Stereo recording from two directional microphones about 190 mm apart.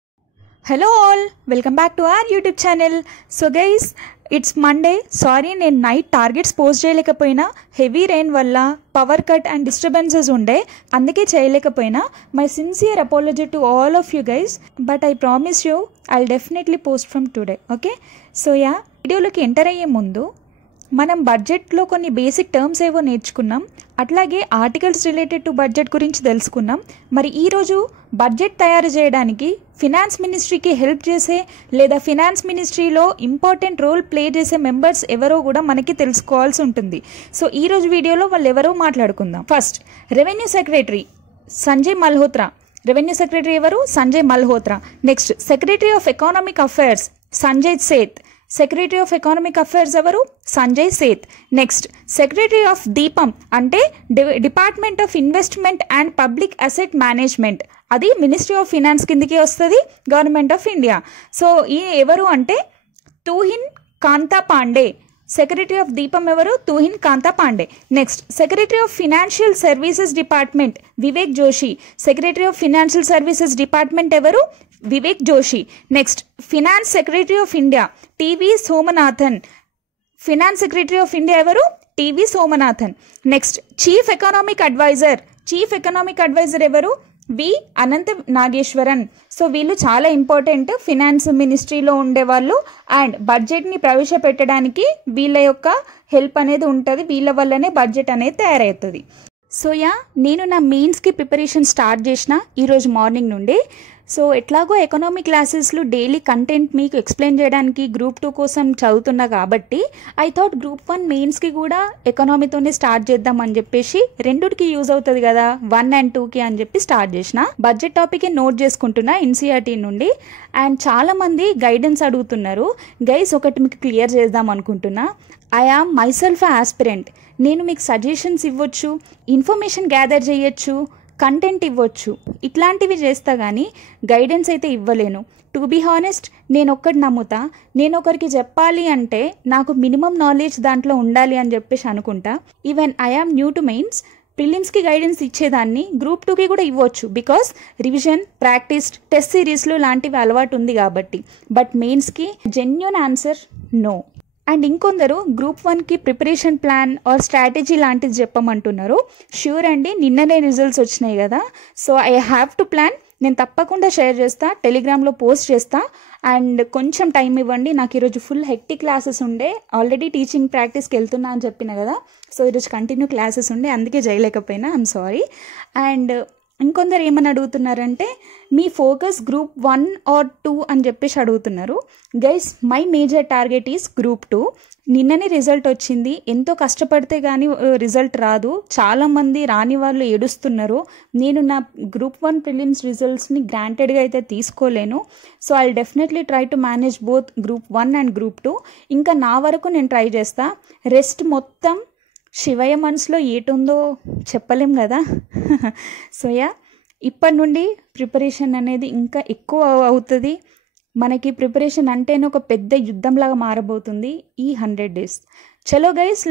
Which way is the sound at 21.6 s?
45° right (ahead or behind).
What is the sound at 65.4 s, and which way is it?
Speech, 45° right (ahead or behind).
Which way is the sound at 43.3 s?
40° right (ahead or behind).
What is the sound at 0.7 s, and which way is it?
A woman's voice, 40° right (ahead or behind).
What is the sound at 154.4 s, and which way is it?
A woman's voice, 45° right (ahead or behind).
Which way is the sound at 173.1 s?
40° right (ahead or behind).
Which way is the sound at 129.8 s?
40° right (ahead or behind).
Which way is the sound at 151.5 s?
35° right (ahead or behind).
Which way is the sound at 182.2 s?
25° right (ahead or behind).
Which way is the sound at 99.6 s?
45° right (ahead or behind).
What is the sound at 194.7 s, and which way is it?
Speech, 45° right (ahead or behind).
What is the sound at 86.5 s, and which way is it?
A woman's voice, 35° right (ahead or behind).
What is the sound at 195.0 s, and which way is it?
Speech, 30° right (ahead or behind).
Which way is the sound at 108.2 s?
35° right (ahead or behind).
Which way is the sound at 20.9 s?
40° right (ahead or behind).